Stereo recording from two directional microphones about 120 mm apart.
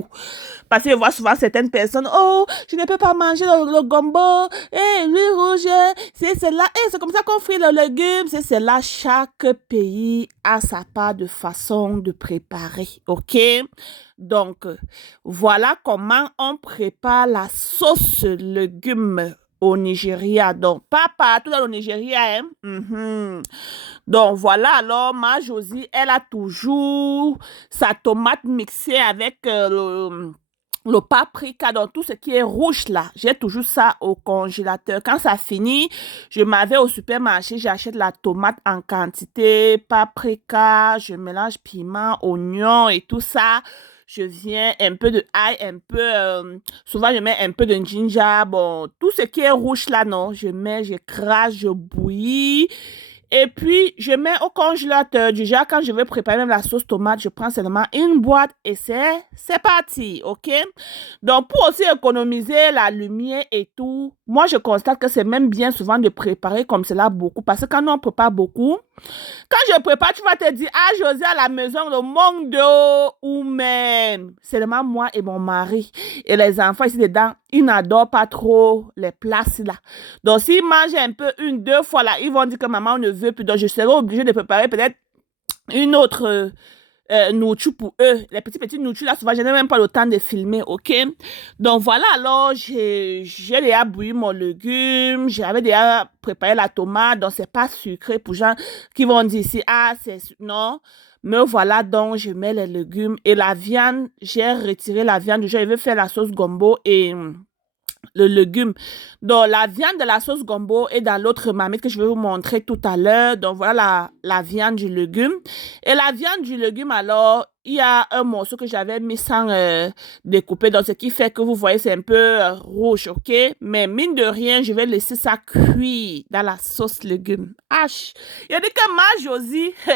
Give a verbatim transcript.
Parce que je vois souvent certaines personnes, oh, je ne peux pas manger le, le gombo, et l'huile rouge, c'est celle-là, et c'est comme ça qu'on frit le légume, c'est celle-là. Chaque pays a sa part de façon de préparer, ok? Donc, voilà comment on prépare la sauce légumes au Nigeria. Donc, pas partout dans le Nigeria, hein? Mm-hmm. Donc, voilà, alors, ma Josie, elle a toujours sa tomate mixée avec euh, le... le paprika, donc tout ce qui est rouge là, j'ai toujours ça au congélateur. Quand ça finit, je m'en vais au supermarché, j'achète la tomate en quantité, paprika, je mélange piment, oignon et tout ça. Je viens un peu de ail, un peu, euh, souvent je mets un peu de ginger, bon, tout ce qui est rouge là, non, je mets, je crache, je bouillis. Et puis, je mets au congélateur. Du genre, quand je vais préparer même la sauce tomate, je prends seulement une boîte et c'est, c'est parti, ok? Donc, pour aussi économiser la lumière et tout, moi, je constate que c'est même bien souvent de préparer comme cela beaucoup. Parce que quand on prépare beaucoup, quand je prépare, tu vas te dire, ah, José à la maison, le manque d'eau, ou même seulement moi et mon mari. Et les enfants ici dedans, ils n'adorent pas trop les plats là. Donc, s'ils mangent un peu une, deux fois là, ils vont dire que maman ne veut plus. Donc, je serai obligée de préparer peut-être une autre euh, euh, nourriture pour eux. Les petits petits nourritures là, souvent, je n'ai même pas le temps de filmer, ok? Donc, voilà, alors, j'ai déjà bouilli mon légume. J'avais déjà préparé la tomate. Donc, c'est pas sucré pour gens qui vont dire ici, ah, c'est... Non. Mais voilà, donc, je mets les légumes et la viande. J'ai retiré la viande. Je vais faire la sauce gombo et le légume. Donc, la viande de la sauce gombo est dans l'autre marmite que je vais vous montrer tout à l'heure. Donc, voilà la, la viande du légume. Et la viande du légume, alors, il y a un morceau que j'avais mis sans euh, découper. Donc, ce qui fait que vous voyez, c'est un peu euh, rouge, ok? Mais mine de rien, je vais laisser ça cuire dans la sauce légume. Ah, il y a des que ma Josie...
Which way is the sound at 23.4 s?
50° right (ahead or behind).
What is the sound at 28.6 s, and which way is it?
Speech, 55° right (ahead or behind).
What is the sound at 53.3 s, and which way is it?
A woman's voice, 35° right (ahead or behind).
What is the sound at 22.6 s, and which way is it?
Speech, 25° right (ahead or behind).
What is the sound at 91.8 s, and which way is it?
Speech, 40° right (ahead or behind).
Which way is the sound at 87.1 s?
35° right (ahead or behind).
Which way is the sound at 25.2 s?
40° right (ahead or behind).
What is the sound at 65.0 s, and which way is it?
Speech, 25° right (ahead or behind).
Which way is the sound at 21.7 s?
40° right (ahead or behind).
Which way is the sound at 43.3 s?
35° right (ahead or behind).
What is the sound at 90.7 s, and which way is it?
Speech, 65° right (ahead or behind).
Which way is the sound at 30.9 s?
35° right (ahead or behind).